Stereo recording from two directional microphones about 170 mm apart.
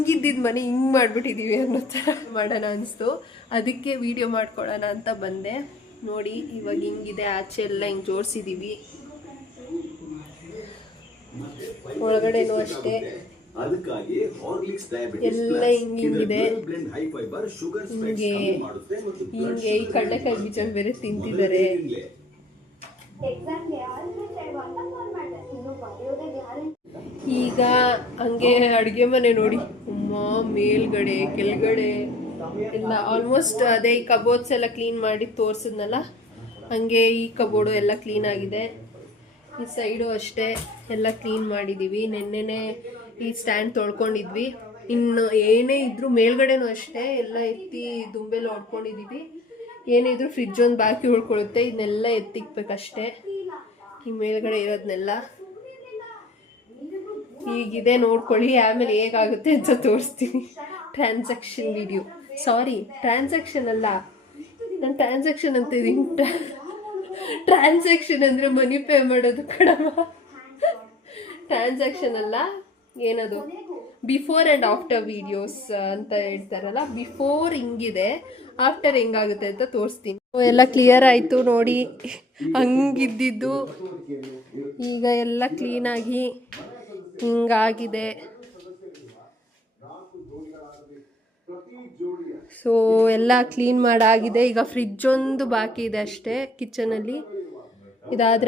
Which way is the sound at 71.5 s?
35° left (ahead or behind).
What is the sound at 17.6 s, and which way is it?
A woman's voice, 20° left (ahead or behind).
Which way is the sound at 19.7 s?
40° left (ahead or behind).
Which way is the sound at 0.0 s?
15° left (ahead or behind).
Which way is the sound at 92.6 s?
10° left (ahead or behind).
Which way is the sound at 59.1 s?
40° left (ahead or behind).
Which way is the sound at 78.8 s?
30° left (ahead or behind).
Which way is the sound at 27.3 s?
40° left (ahead or behind).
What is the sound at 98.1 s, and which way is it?
A man's voice, 40° left (ahead or behind).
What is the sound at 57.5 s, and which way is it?
Speech, 45° left (ahead or behind).